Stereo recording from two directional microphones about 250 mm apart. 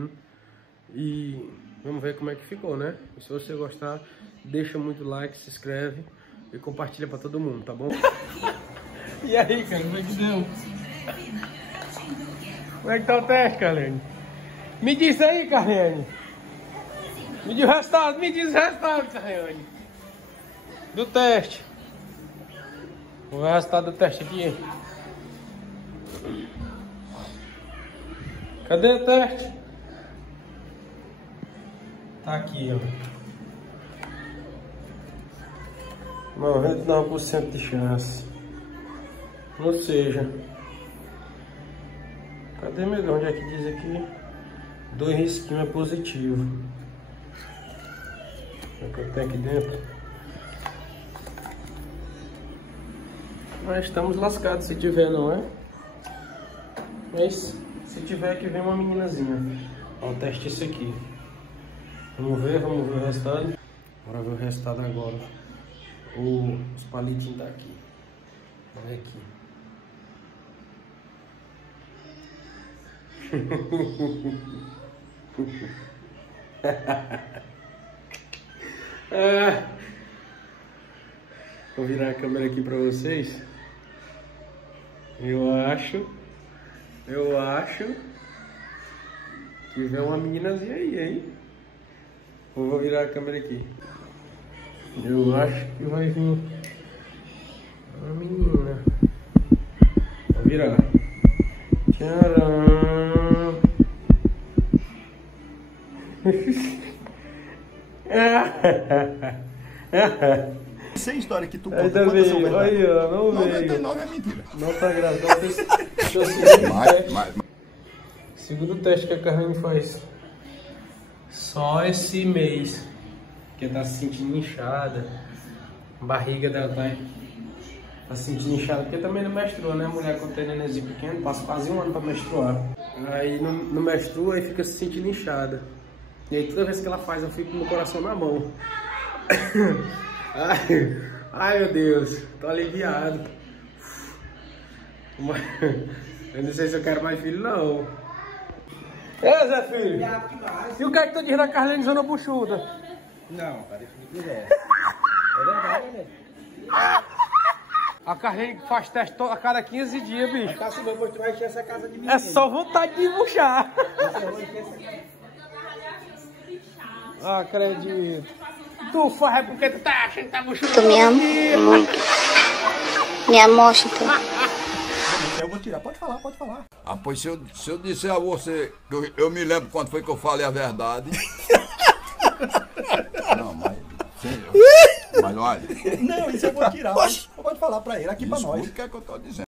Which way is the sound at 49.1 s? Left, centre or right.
Centre.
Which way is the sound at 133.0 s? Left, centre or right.
Centre.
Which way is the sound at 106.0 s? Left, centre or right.
Centre.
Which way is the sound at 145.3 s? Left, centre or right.
Centre.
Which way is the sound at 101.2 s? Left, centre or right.
Centre.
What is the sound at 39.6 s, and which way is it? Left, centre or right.
A man's voice, centre.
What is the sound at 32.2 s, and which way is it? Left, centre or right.
A man's voice, centre.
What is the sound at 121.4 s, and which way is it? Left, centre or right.
A man's voice, centre.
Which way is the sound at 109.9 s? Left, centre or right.
Centre.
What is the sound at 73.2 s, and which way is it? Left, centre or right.
Speech, centre.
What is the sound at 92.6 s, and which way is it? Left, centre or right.
A man's voice, centre.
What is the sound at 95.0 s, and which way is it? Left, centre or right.
Speech, centre.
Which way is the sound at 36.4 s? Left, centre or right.
Centre.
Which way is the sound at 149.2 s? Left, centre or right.
Centre.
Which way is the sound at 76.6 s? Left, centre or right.
Centre.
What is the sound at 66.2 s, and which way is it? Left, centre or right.
A man's voice, centre.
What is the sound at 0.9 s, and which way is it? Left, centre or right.
Speech, centre.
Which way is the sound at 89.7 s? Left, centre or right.
Centre.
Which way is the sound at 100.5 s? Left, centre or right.
Centre.